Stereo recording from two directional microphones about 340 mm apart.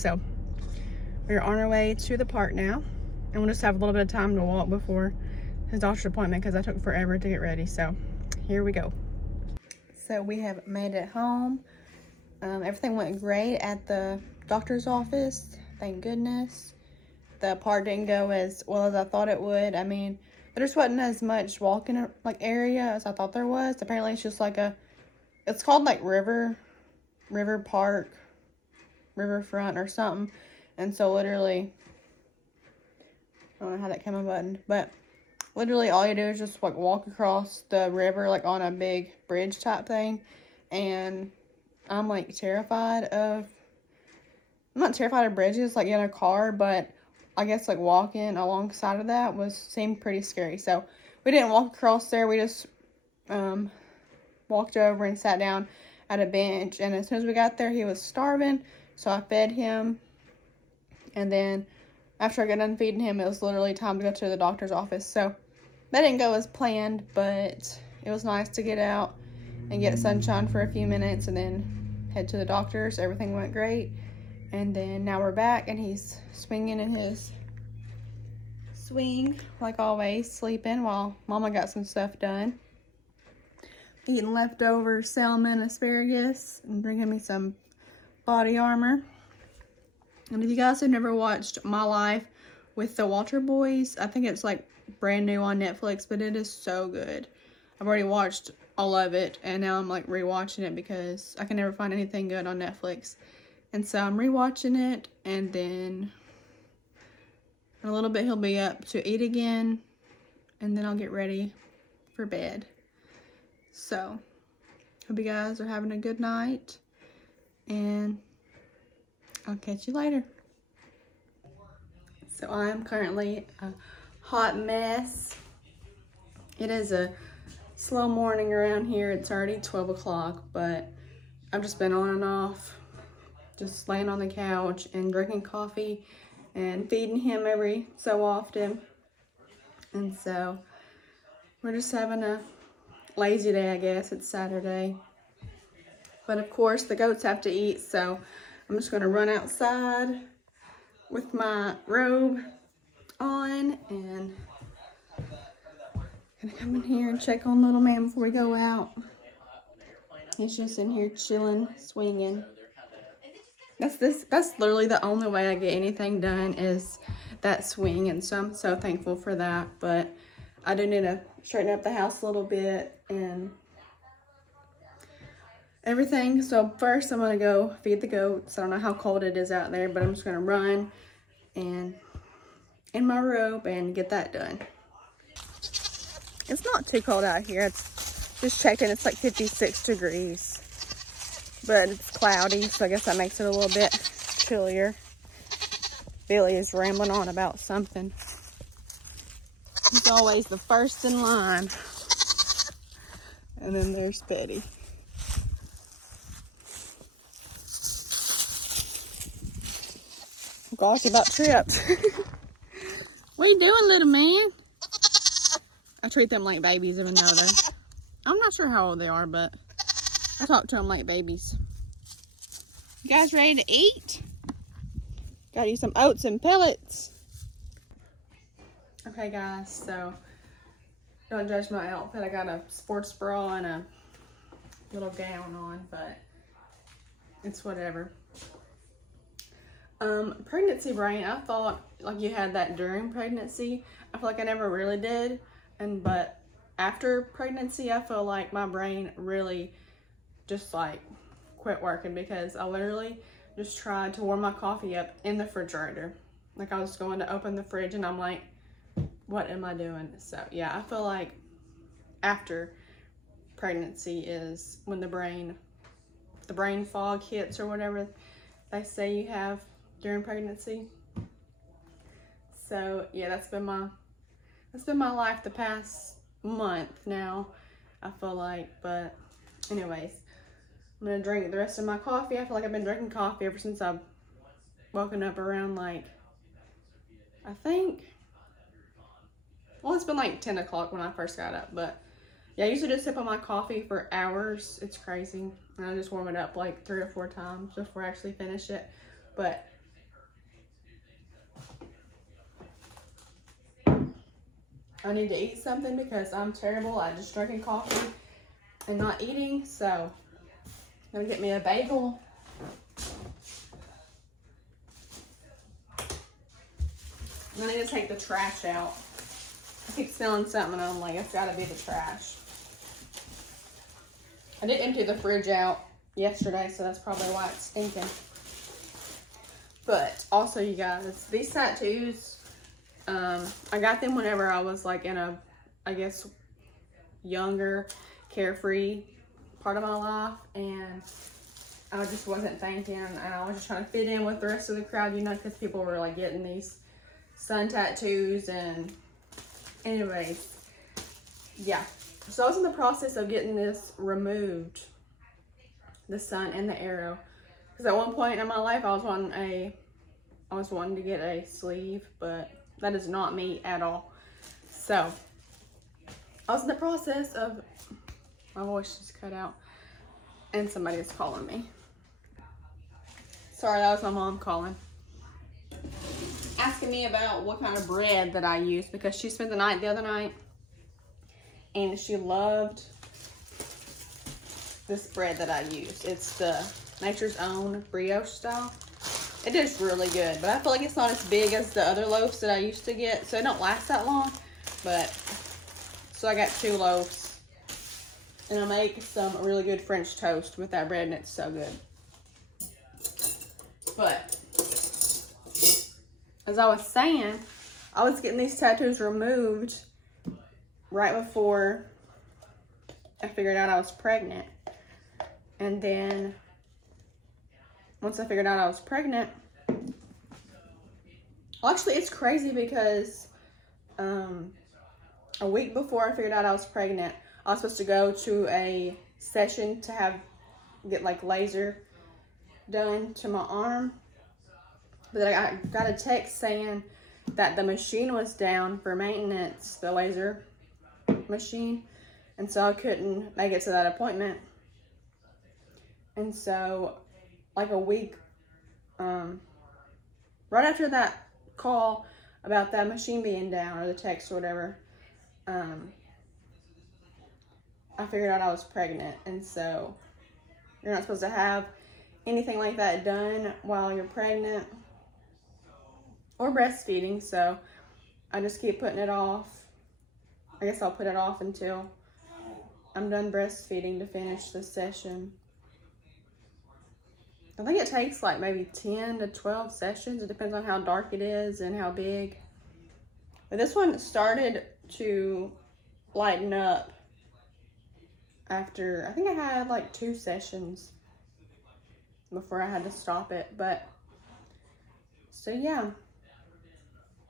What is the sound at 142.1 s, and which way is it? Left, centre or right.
Speech, centre.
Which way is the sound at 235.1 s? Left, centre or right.
Centre.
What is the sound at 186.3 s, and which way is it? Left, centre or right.
Speech, centre.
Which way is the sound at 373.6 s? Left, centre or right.
Centre.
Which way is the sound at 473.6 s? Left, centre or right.
Centre.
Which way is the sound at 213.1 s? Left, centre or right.
Centre.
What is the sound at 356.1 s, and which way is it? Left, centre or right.
Speech, centre.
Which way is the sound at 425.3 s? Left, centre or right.
Centre.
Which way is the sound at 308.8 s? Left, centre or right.
Centre.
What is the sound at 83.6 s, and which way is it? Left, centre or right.
A woman's voice, centre.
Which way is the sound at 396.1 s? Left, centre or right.
Centre.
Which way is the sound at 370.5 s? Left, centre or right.
Centre.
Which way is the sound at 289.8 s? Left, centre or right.
Centre.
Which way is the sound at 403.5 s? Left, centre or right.
Centre.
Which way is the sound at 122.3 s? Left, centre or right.
Centre.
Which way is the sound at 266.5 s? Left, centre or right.
Centre.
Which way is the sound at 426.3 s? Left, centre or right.
Centre.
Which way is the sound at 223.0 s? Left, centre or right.
Centre.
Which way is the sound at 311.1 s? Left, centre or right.
Centre.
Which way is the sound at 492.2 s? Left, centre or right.
Centre.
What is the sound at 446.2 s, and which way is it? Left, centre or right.
A woman's voice, centre.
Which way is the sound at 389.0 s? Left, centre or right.
Centre.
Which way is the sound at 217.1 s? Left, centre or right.
Centre.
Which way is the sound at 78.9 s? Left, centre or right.
Left.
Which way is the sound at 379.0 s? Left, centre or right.
Centre.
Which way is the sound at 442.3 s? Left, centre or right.
Centre.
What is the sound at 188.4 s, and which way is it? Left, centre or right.
Speech, centre.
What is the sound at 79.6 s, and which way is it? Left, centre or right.
Speech, centre.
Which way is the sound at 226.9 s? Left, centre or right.
Centre.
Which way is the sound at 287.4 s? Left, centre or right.
Centre.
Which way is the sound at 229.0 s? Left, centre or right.
Centre.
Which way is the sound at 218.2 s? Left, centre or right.
Centre.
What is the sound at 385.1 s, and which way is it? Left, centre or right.
Speech, centre.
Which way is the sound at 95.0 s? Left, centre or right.
Centre.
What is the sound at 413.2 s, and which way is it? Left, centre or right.
Speech, centre.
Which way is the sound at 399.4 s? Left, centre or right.
Centre.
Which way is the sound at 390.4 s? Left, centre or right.
Centre.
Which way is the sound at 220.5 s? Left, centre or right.
Centre.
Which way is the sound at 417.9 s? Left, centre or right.
Centre.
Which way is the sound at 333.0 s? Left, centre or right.
Centre.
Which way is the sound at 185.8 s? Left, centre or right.
Centre.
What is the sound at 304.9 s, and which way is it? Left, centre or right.
A woman's voice, centre.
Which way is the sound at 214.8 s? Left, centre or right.
Centre.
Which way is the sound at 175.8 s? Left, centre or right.
Centre.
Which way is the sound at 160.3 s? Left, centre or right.
Centre.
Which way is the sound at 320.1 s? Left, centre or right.
Centre.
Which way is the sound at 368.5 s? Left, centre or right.
Centre.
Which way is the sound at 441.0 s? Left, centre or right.
Centre.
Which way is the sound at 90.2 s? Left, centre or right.
Centre.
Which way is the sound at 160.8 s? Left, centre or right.
Centre.